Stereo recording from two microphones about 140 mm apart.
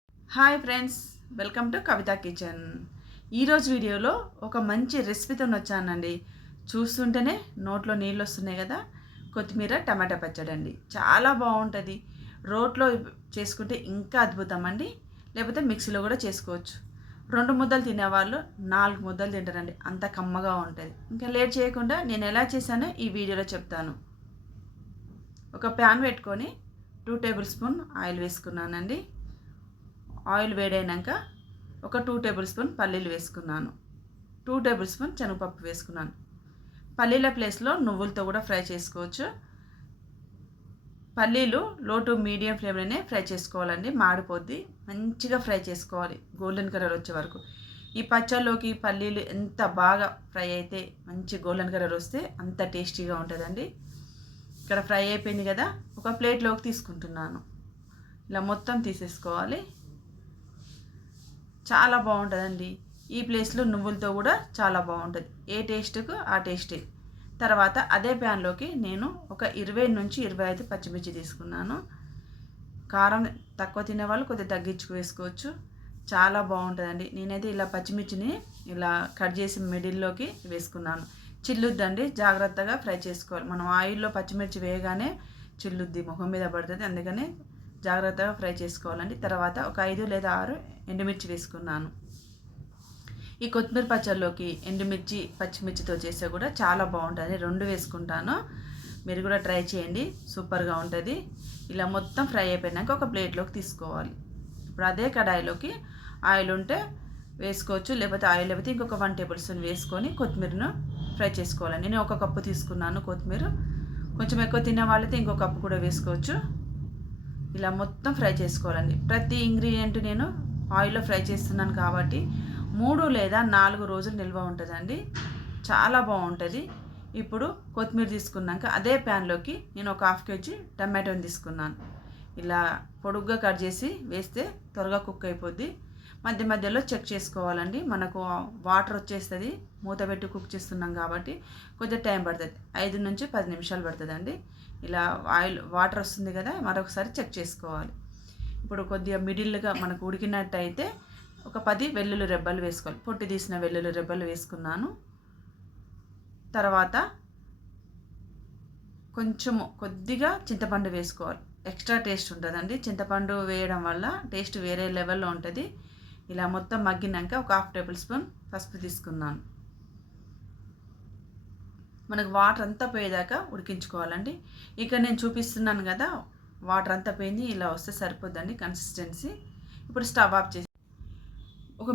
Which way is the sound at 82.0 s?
Centre (ahead or behind).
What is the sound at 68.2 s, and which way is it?
A woman's voice, centre (ahead or behind).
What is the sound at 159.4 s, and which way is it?
A woman's voice, centre (ahead or behind).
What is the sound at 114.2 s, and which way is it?
A woman's voice, centre (ahead or behind).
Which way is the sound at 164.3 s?
Centre (ahead or behind).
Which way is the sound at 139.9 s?
35° right (ahead or behind).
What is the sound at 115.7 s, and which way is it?
A woman's voice, 30° right (ahead or behind).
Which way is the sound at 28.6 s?
35° right (ahead or behind).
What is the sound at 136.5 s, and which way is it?
Speech, centre (ahead or behind).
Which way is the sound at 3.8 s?
Centre (ahead or behind).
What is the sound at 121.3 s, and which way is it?
A woman's voice, centre (ahead or behind).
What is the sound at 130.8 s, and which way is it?
A woman's voice, 35° right (ahead or behind).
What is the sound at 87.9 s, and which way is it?
A woman's voice, centre (ahead or behind).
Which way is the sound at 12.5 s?
Centre (ahead or behind).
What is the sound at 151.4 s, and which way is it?
Speech, centre (ahead or behind).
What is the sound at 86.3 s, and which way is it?
Speech, 30° right (ahead or behind).